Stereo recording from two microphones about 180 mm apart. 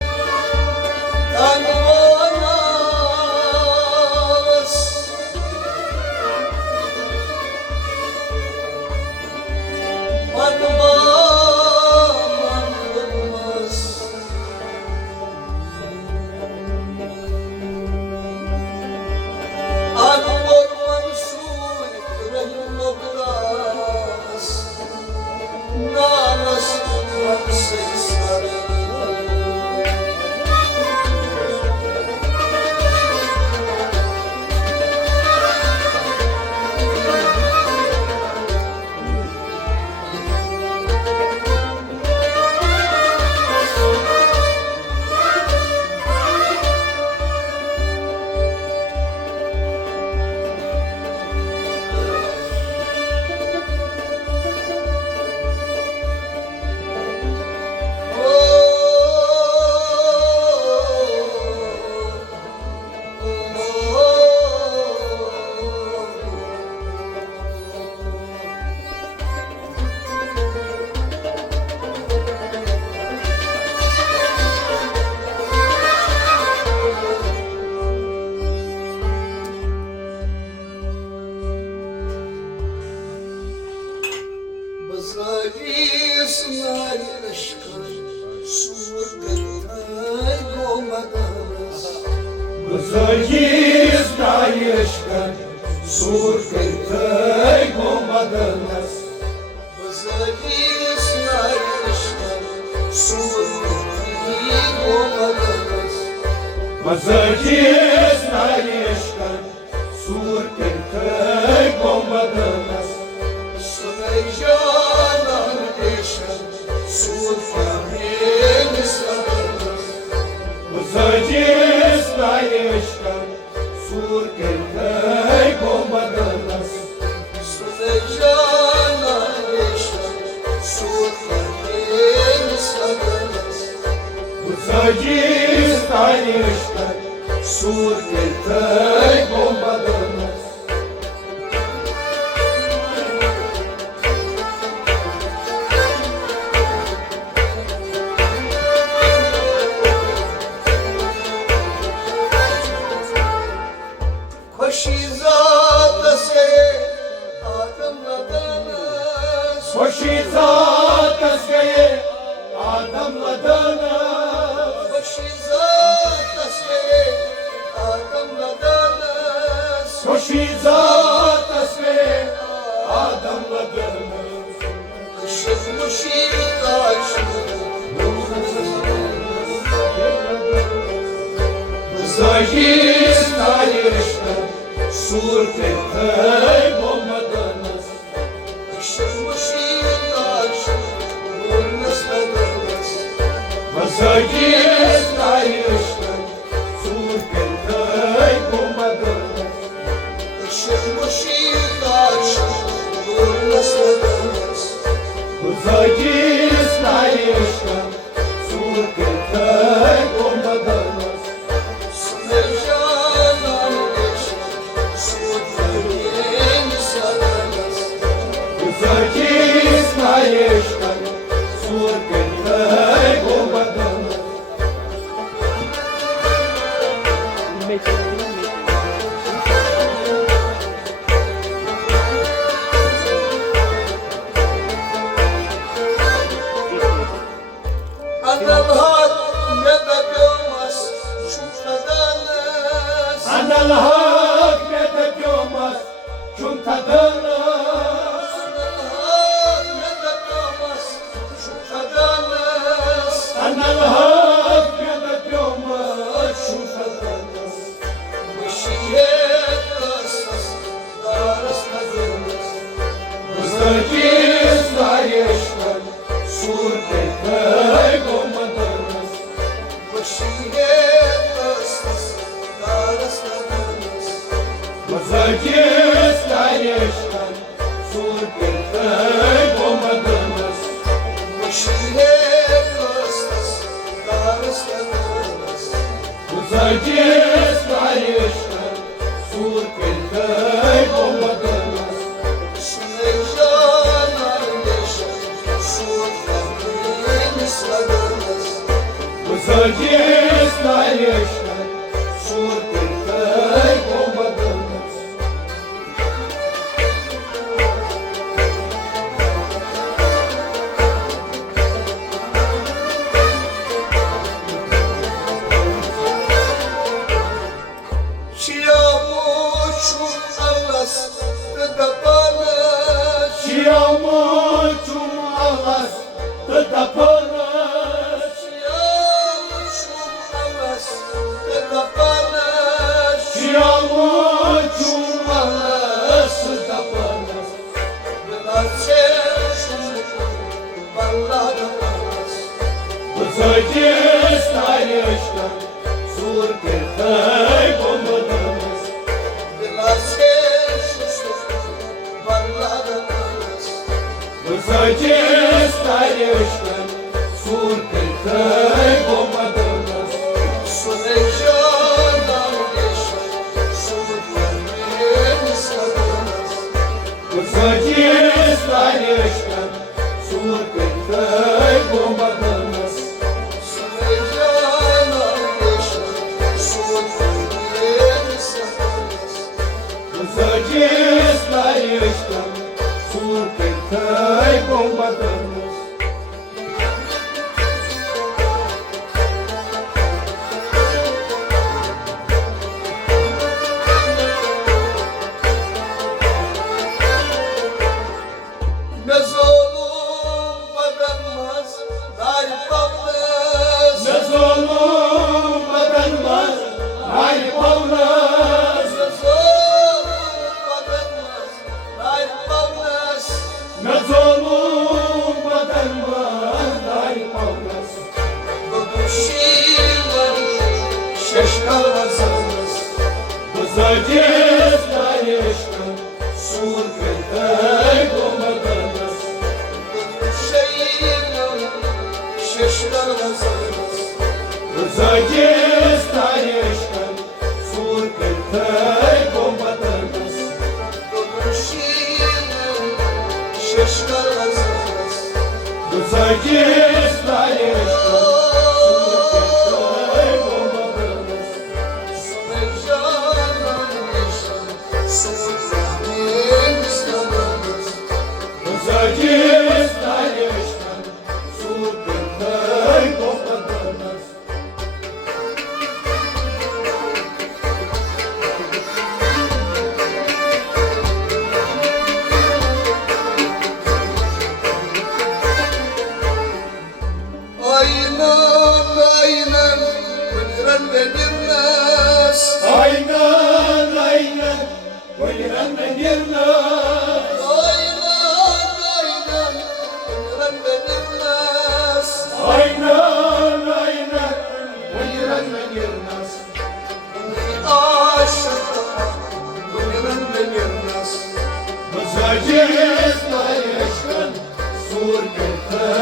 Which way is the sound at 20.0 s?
35° left (ahead or behind).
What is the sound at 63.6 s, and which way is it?
Music, 35° left (ahead or behind).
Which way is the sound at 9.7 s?
35° left (ahead or behind).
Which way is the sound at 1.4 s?
35° left (ahead or behind).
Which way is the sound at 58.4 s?
35° left (ahead or behind).